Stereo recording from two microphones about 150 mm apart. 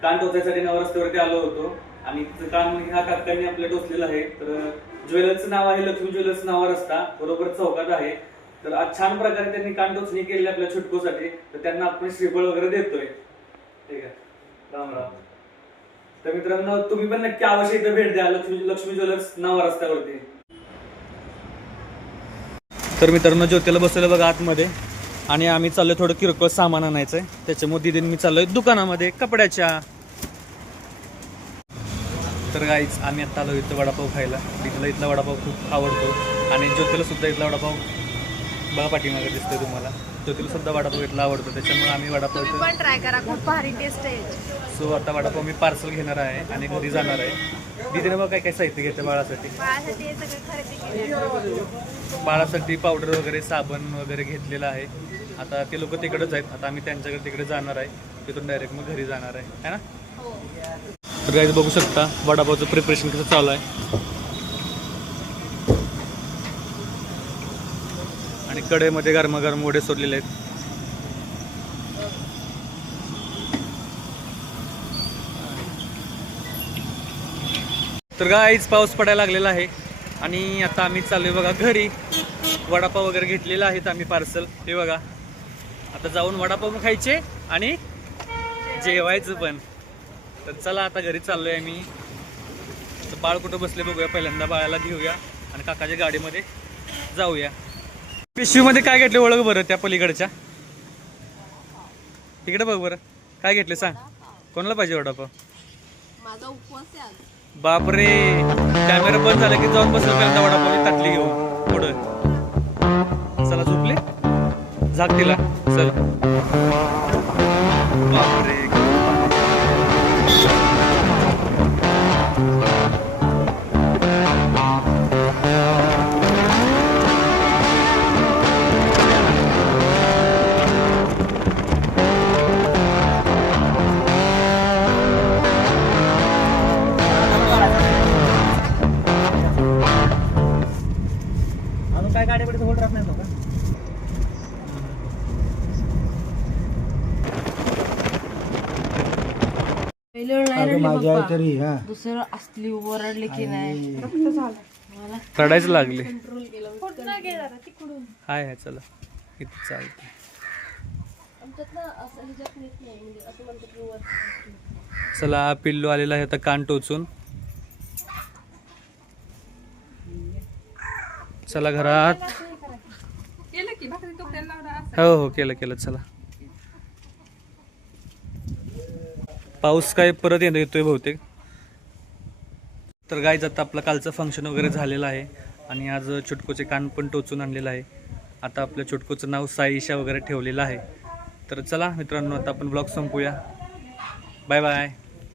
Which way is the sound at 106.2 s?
15° left (ahead or behind).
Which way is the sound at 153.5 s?
5° left (ahead or behind).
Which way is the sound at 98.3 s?
15° left (ahead or behind).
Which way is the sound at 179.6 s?
Centre (ahead or behind).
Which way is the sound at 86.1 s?
Centre (ahead or behind).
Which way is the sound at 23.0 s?
5° left (ahead or behind).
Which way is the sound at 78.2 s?
Centre (ahead or behind).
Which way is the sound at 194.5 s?
5° left (ahead or behind).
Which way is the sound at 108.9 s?
10° left (ahead or behind).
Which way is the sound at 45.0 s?
Centre (ahead or behind).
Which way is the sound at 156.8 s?
10° right (ahead or behind).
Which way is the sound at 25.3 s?
15° left (ahead or behind).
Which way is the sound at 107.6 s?
10° left (ahead or behind).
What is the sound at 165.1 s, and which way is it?
A man's voice, 5° right (ahead or behind).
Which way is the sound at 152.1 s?
15° left (ahead or behind).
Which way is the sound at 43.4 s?
20° left (ahead or behind).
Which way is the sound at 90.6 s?
Centre (ahead or behind).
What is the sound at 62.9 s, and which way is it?
Speech, centre (ahead or behind).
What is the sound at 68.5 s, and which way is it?
Speech, centre (ahead or behind).